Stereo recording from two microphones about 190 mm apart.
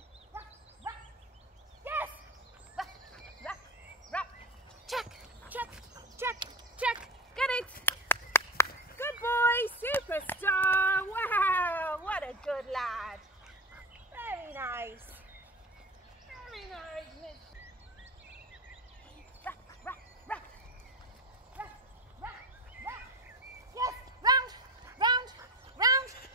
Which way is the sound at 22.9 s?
10° right (ahead or behind).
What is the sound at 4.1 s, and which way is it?
Dog, 10° left (ahead or behind).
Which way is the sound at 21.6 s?
10° right (ahead or behind).